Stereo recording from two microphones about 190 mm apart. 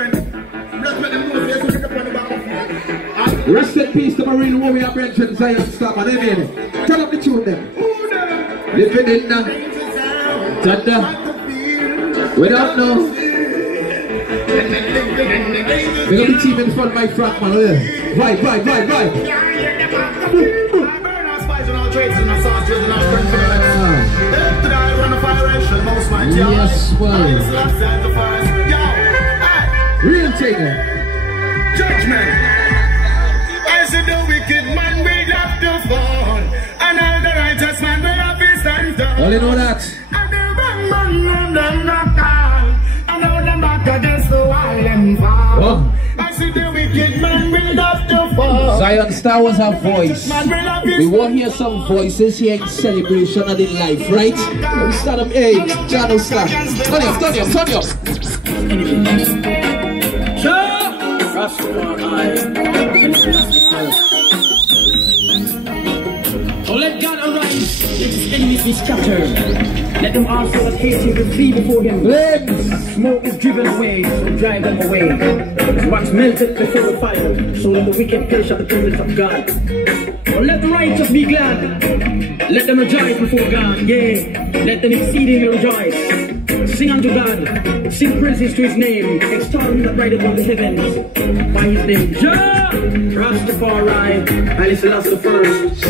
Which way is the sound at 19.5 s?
45° right (ahead or behind).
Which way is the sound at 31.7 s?
55° right (ahead or behind).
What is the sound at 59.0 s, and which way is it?
Music, centre (ahead or behind).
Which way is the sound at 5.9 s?
60° right (ahead or behind).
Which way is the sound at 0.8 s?
60° right (ahead or behind).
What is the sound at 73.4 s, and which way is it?
Music, 20° right (ahead or behind).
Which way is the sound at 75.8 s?
15° left (ahead or behind).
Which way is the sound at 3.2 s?
50° right (ahead or behind).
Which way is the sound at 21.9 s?
30° right (ahead or behind).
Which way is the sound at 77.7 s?
40° left (ahead or behind).